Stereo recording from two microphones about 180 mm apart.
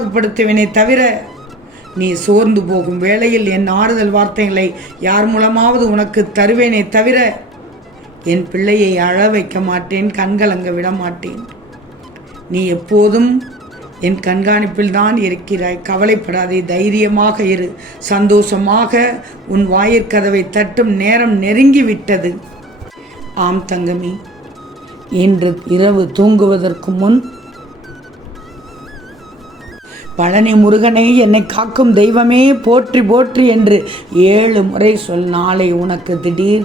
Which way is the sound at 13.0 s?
50° right (ahead or behind).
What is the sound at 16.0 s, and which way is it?
Speech, 75° right (ahead or behind).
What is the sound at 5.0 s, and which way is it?
Speech, 50° right (ahead or behind).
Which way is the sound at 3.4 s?
75° right (ahead or behind).